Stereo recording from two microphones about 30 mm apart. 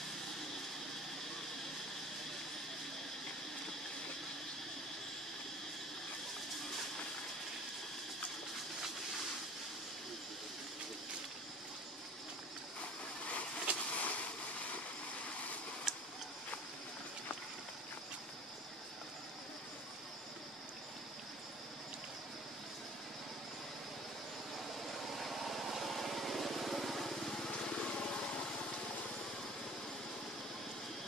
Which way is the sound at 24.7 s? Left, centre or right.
Centre.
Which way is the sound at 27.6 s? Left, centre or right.
Left.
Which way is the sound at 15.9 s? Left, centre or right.
Centre.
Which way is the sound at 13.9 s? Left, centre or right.
Left.